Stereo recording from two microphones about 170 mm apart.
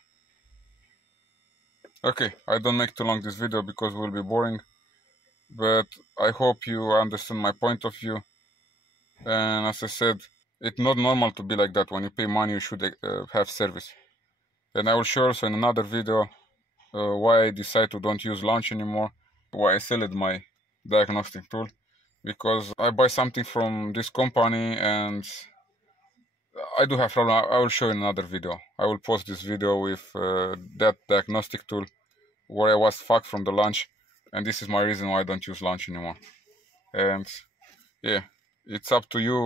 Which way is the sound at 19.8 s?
40° left (ahead or behind).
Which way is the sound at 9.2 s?
25° left (ahead or behind).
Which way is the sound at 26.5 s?
35° left (ahead or behind).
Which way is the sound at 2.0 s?
25° left (ahead or behind).